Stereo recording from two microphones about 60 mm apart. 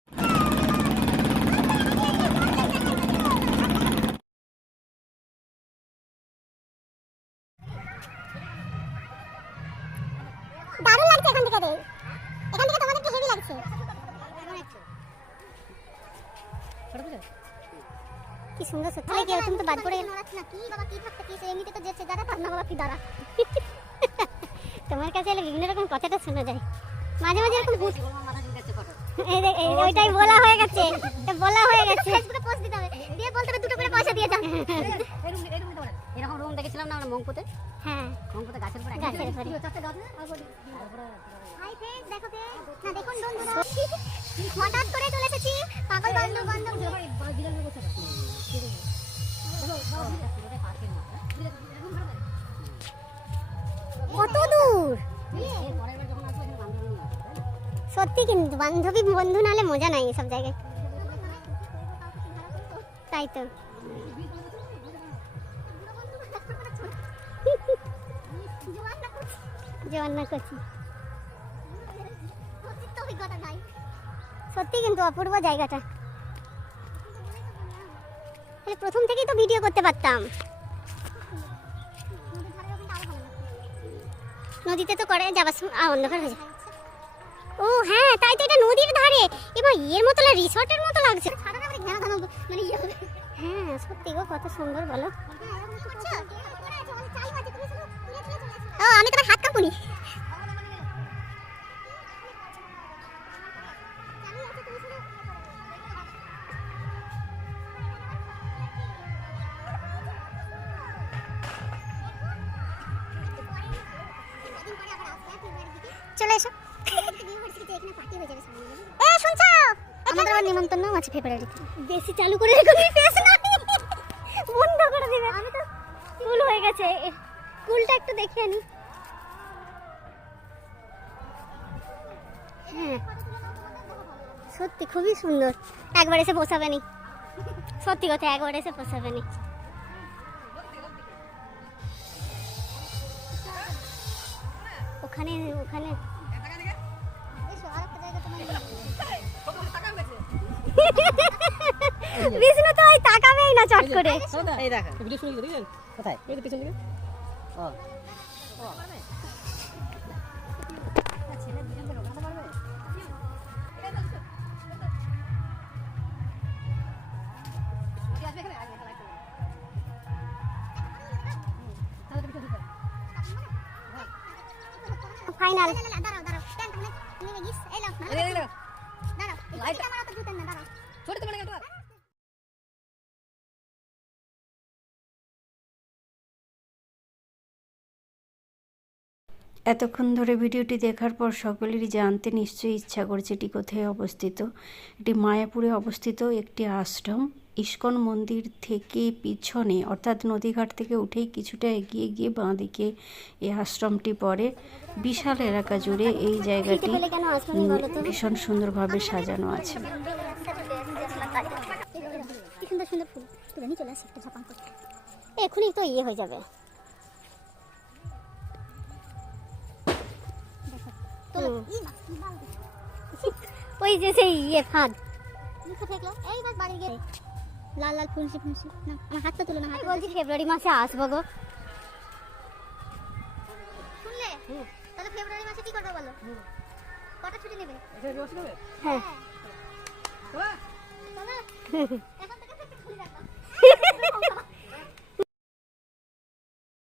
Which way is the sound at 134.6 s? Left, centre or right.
Right.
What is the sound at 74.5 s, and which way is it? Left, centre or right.
Speech, left.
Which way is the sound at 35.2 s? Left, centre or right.
Left.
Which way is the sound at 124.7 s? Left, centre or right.
Right.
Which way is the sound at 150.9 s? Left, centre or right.
Right.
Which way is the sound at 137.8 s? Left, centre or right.
Centre.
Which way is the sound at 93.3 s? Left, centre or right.
Centre.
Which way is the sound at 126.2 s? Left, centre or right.
Right.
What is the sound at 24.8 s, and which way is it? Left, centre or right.
Speech, centre.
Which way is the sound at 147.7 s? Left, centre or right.
Right.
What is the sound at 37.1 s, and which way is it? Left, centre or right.
Speech, centre.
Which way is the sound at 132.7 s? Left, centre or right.
Right.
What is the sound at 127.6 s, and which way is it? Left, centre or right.
Speech, right.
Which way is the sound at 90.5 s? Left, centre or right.
Left.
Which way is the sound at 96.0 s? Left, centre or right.
Centre.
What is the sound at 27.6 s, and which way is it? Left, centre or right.
Speech, right.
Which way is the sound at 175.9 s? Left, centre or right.
Right.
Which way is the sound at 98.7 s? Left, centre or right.
Centre.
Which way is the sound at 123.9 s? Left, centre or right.
Right.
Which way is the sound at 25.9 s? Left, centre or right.
Centre.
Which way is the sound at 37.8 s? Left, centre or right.
Right.